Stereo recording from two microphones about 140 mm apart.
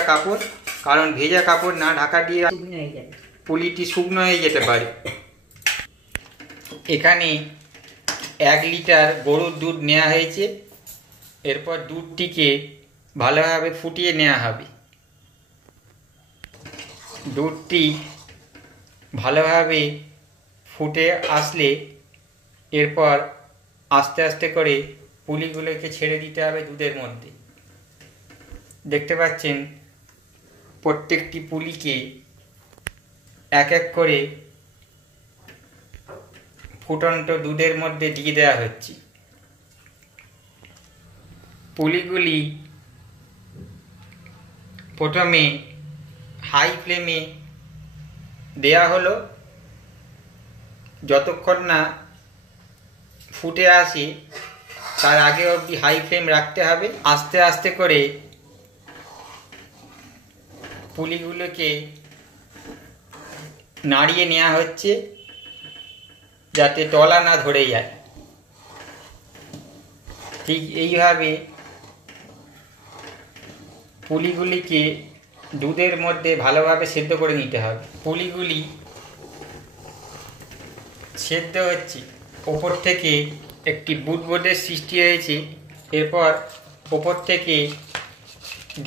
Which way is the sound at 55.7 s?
40° right (ahead or behind).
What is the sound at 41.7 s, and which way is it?
Speech, 10° left (ahead or behind).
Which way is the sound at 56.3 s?
10° right (ahead or behind).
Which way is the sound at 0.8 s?
20° right (ahead or behind).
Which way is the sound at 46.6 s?
5° left (ahead or behind).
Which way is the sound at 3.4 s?
Centre (ahead or behind).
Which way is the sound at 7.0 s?
10° right (ahead or behind).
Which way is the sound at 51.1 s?
15° right (ahead or behind).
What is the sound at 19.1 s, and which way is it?
A man's voice, 10° right (ahead or behind).